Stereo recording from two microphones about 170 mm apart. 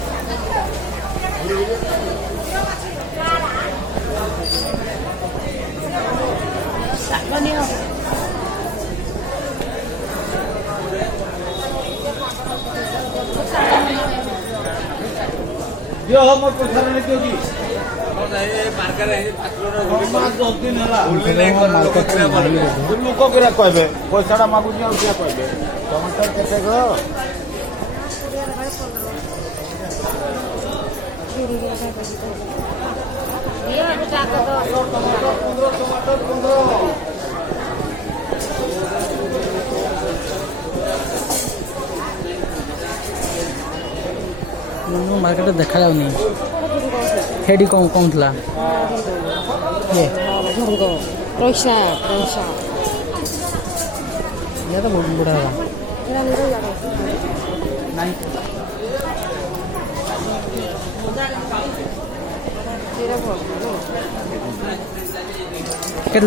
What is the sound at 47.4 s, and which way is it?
Speech, 65° left (ahead or behind).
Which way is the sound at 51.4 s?
35° left (ahead or behind).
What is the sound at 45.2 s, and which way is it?
Speech, 80° left.